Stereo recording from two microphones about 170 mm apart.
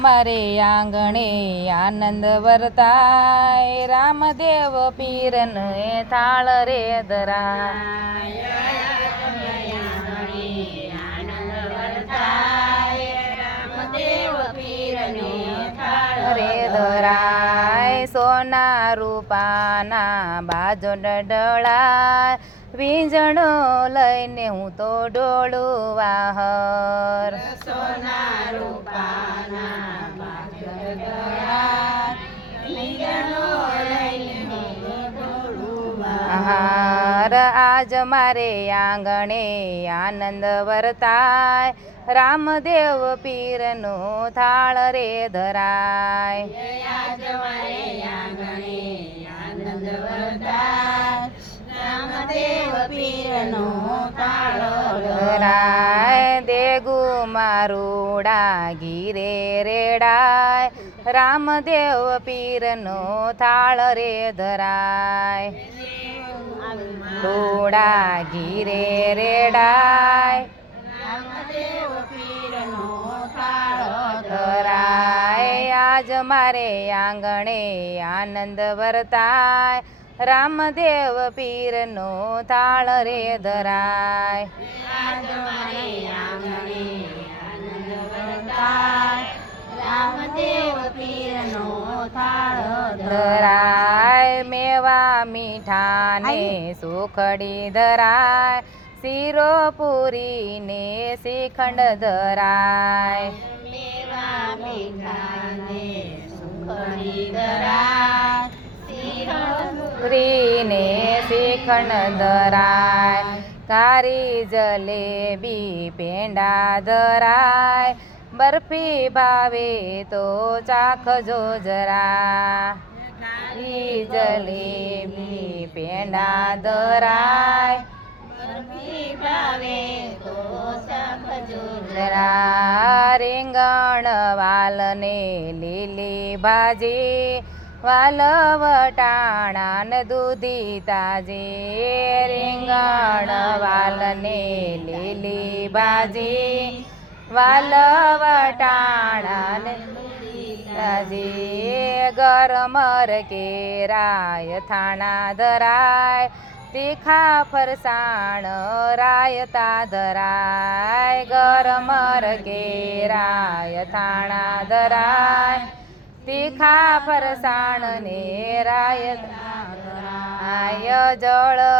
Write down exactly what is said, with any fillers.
મારે આંગણે આનંદ વર્તાય, રામદેવ પીરન એ થાળ રે ધરાય. આનંદ વર્તાય, રામદેવ પીરને થાળ રે ધરાય. સોના રૂપાના બાજો ડળાય, વીંજણો લઈને હું તો ડોળું વાહર. સોના રૂપાના બાજો ડળાય, વીંજણો લઈને હું તો ડોળું વાહર. આજ મારે આંગણે આનંદ વર્તાય, રામદેવ પીરનો થાળ રે ધરાય. આજ મારે આંગણે આનંદ વર્તાય, રામદેવ પીરનો થાળ ધરાય. દેગુ મારુડા ગીરે રેડાય, રામદેવ પીરનો થાળ રે ધરાય. રૂડા ગીરે રેડાય, રામદેવ પીરનો થાળ ધરાય. આજ મારે આંગણે આનંદ વર્તાય, રામદેવ પીરનો થાળ રે ધરાય. આજ મારે આંગણે આનંદ વર્તાય, રામદેવ પીરનો થાળ ધરાય. મેવા મીઠાને સુખડી ધરાય, શીરો પૂરીને શ્રીખંડ ધરાય. મેવા મીઠાને સુખડી ધરાય, પૂરીને શ્રીખંડ ધરાય. કારી જલેબી પેંડા ધરાય, બરફી ભાવે તો ચાખજો જરા. કારી જલેબી પેંડા ધરાય, બરફી ભાવે તો ચાખજો જરા. રીંગણ વાલને લીલી ભાજી, વાલ વટાણા ને દૂધી તાજી. રીંગણ વાલને લીલી ભાજી, વાલ વટાણા ને દૂધી તાજી. ગરમર કેરાય થાણા ધરાય, તીખા ફરસાણ રાયતા ધરાય. ગરમર કેરાય થાણા ધરાય, તીખા ફરસાણ ને રાયતા ધરાય. જળ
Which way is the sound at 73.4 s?
20° left (ahead or behind).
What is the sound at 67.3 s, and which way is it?
Mantra, 15° right (ahead or behind).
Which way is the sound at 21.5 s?
15° right (ahead or behind).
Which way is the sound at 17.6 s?
15° right (ahead or behind).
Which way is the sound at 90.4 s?
35° left (ahead or behind).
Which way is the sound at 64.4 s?
15° right (ahead or behind).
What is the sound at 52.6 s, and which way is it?
Music, 25° left (ahead or behind).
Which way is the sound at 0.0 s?
30° right (ahead or behind).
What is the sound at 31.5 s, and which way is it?
Mantra, 25° left (ahead or behind).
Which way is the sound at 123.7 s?
20° right (ahead or behind).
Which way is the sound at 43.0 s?
20° right (ahead or behind).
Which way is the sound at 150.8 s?
20° right (ahead or behind).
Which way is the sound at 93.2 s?
20° right (ahead or behind).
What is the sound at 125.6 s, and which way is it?
Speech, 20° right (ahead or behind).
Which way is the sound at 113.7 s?
20° right (ahead or behind).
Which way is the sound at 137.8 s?
20° right (ahead or behind).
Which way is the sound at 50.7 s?
25° left (ahead or behind).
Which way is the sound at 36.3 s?
15° right (ahead or behind).